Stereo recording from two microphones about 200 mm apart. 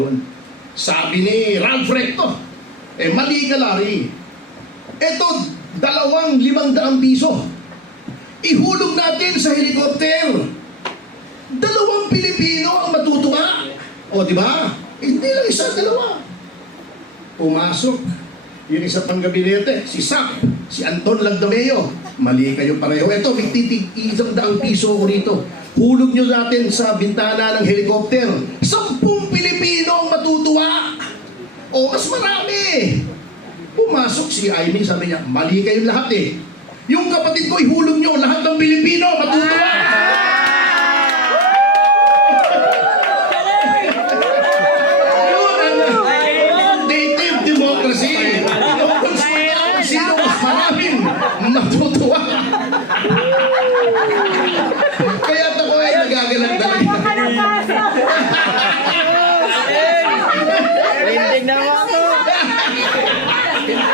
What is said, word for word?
Sabi ni Ralph Recto, eh mali ka, Larry. Ito, dalawang limang daang piso. Ihulog natin sa helicopter. Dalawang Pilipino ang matutuwa. O, di ba? Hindi lang isa, dalawa. Pumasok yung isa pang gabinete, si Sac, si Anton Lagdameo. Mali kayo pareho. Ito, may titig isang daang piso ko rito. Hulog nyo natin sa bintana ng helicopter. Sampung Pilipino ang matutuwa. O, mas marami. Pumasok si Aimee, sabi niya, mali kayong lahat eh. Yung kapatid ko, ihulog nyo, lahat ng Pilipino matutuwa. Yun ang native democracy. Yung konsulta kung sino mas maraming matutuwa. Kaya ako ay nagagalang talaga. Hindi na ako.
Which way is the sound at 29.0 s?
55° left (ahead or behind).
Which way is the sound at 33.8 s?
55° left (ahead or behind).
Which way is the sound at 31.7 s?
50° left (ahead or behind).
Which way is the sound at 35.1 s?
55° left (ahead or behind).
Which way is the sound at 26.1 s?
55° left (ahead or behind).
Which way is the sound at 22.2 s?
55° left (ahead or behind).